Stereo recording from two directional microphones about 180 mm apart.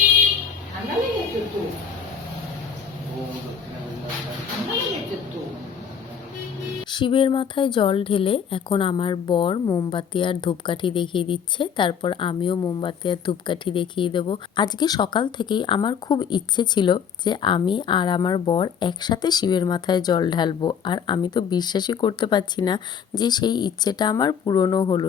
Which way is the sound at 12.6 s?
25° left (ahead or behind).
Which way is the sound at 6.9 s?
30° left (ahead or behind).